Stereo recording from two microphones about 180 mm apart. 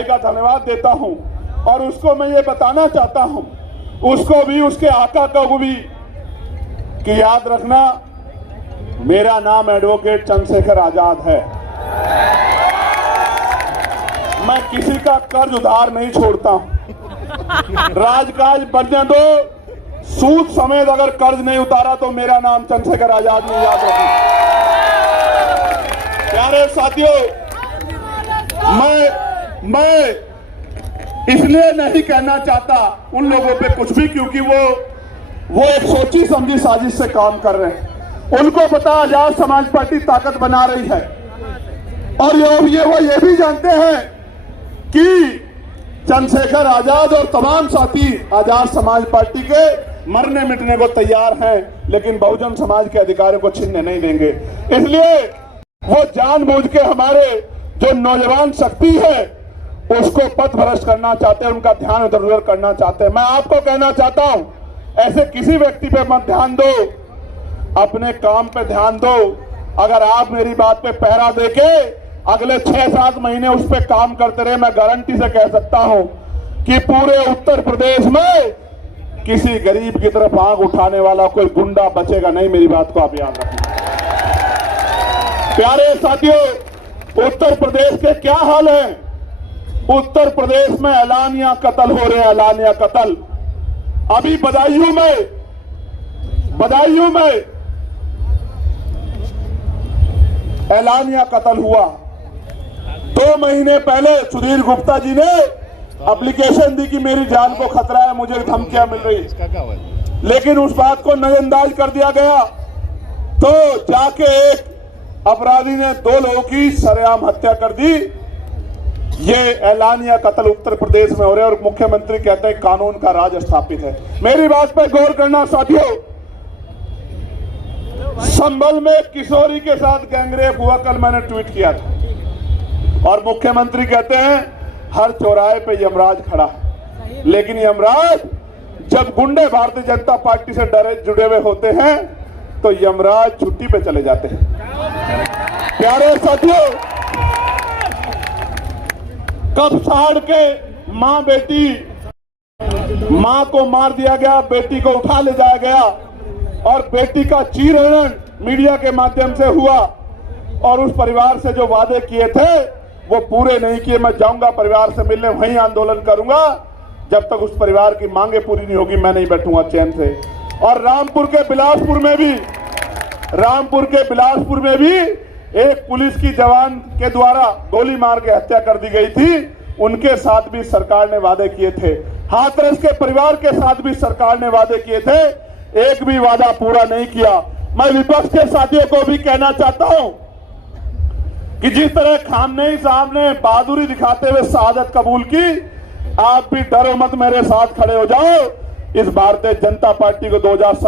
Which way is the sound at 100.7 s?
50° right (ahead or behind).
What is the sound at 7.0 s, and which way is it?
A man's voice, 45° right (ahead or behind).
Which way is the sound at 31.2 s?
60° right (ahead or behind).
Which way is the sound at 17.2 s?
10° right (ahead or behind).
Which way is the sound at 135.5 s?
50° right (ahead or behind).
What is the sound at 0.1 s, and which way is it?
A man's voice, 40° right (ahead or behind).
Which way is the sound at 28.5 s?
35° right (ahead or behind).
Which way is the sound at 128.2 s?
40° right (ahead or behind).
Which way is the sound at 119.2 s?
40° right (ahead or behind).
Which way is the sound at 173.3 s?
50° right (ahead or behind).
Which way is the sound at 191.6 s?
50° right (ahead or behind).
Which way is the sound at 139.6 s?
40° right (ahead or behind).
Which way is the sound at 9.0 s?
45° right (ahead or behind).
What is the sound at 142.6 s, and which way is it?
A man's voice, 55° right (ahead or behind).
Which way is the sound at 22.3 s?
40° right (ahead or behind).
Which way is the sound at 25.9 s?
45° right (ahead or behind).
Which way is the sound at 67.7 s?
45° right (ahead or behind).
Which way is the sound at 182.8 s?
45° right (ahead or behind).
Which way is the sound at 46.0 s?
20° right (ahead or behind).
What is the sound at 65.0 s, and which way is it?
A man's voice, 45° right (ahead or behind).